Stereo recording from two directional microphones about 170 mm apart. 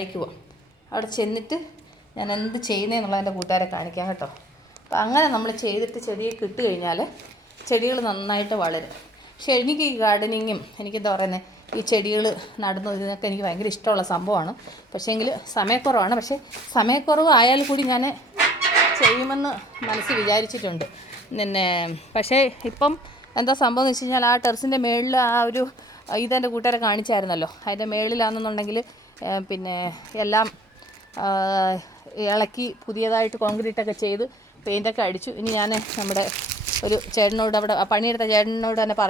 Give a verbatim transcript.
അയക്കുക. അവിടെ ചെന്നിട്ട് ഞാൻ എന്ത് ചെയ്യുന്നതെന്നുള്ള എൻ്റെ കൂട്ടുകാരെ കാണിക്കാം കേട്ടോ. അപ്പം അങ്ങനെ നമ്മൾ ചെയ്തിട്ട് ചെടിയെ കിട്ടി കഴിഞ്ഞാൽ ചെടികൾ നന്നായിട്ട് വളരും. പക്ഷേ എനിക്ക് ഈ ഗാർഡനിങ്ങും എനിക്കെന്താ പറയുന്നത് ഈ ചെടികൾ നടുന്നു ഇതിനൊക്കെ എനിക്ക് ഭയങ്കര ഇഷ്ടമുള്ള സംഭവമാണ്. പക്ഷേങ്കിൽ സമയക്കുറവാണ്. പക്ഷേ സമയക്കുറവ് ആയാൽ കൂടി ഞാൻ ചെയ്യുമെന്ന് മനസ്സിൽ വിചാരിച്ചിട്ടുണ്ട്. പിന്നെ പക്ഷേ ഇപ്പം എന്താ സംഭവം എന്ന് വെച്ച് കഴിഞ്ഞാൽ ആ ടെറസിൻ്റെ മുകളിൽ ആ ഒരു ഇതെൻ്റെ കൂട്ടുകാരെ കാണിച്ചായിരുന്നല്ലോ, അതിൻ്റെ മുകളിലാണെന്നുണ്ടെങ്കിൽ പിന്നെ എല്ലാം ഇളക്കി പുതിയതായിട്ട് കോൺക്രീറ്റൊക്കെ ചെയ്ത് പെയിൻ്റൊക്കെ അടിച്ചു. ഇനി ഞാൻ നമ്മുടെ ഒരു ചേട്ടനോട് അവിടെ പണിയെടുത്ത ചേട്ടനോട് തന്നെ പറഞ്ഞു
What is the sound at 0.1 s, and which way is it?
A woman's voice, 25° left (ahead or behind).